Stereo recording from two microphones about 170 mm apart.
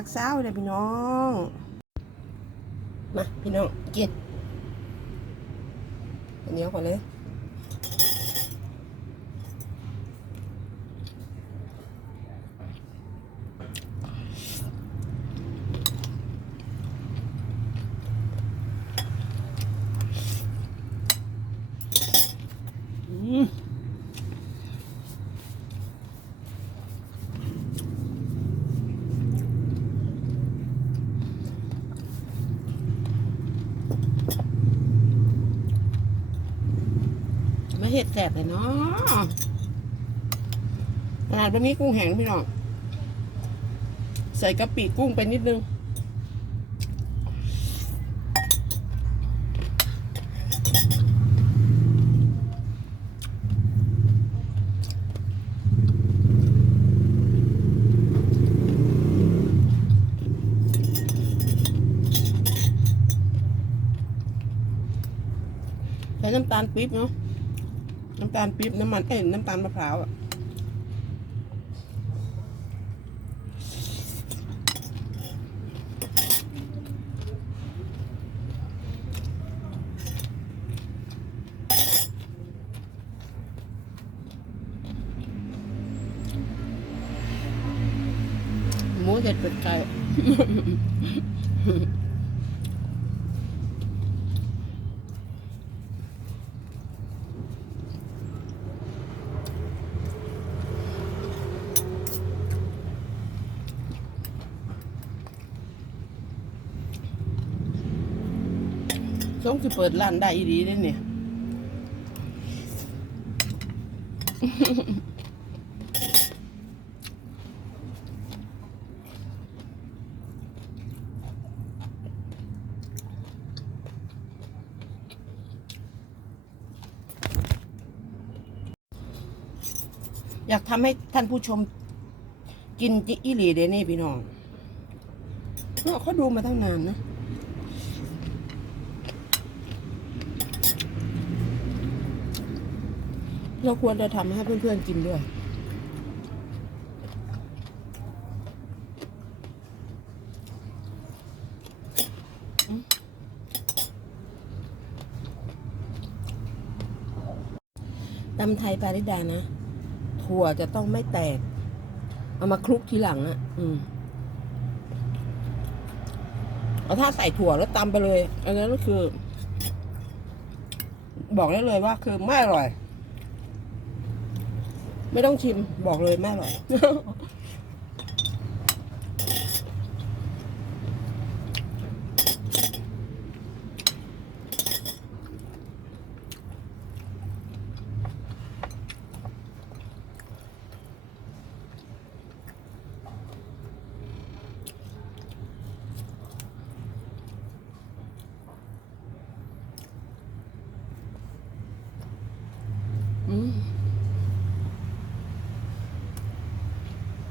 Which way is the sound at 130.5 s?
45° left (ahead or behind).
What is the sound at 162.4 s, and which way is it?
Speech, 25° left (ahead or behind).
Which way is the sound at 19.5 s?
45° left (ahead or behind).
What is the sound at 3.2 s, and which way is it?
Speech, 35° left (ahead or behind).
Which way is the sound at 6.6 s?
30° left (ahead or behind).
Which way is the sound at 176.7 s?
55° left (ahead or behind).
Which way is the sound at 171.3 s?
45° left (ahead or behind).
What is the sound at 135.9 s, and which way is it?
A woman's voice, 40° left (ahead or behind).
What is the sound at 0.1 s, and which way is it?
A woman's voice, 10° left (ahead or behind).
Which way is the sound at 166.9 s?
35° left (ahead or behind).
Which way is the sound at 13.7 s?
45° left (ahead or behind).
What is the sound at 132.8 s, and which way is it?
A woman's voice, 45° left (ahead or behind).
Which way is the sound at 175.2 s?
30° left (ahead or behind).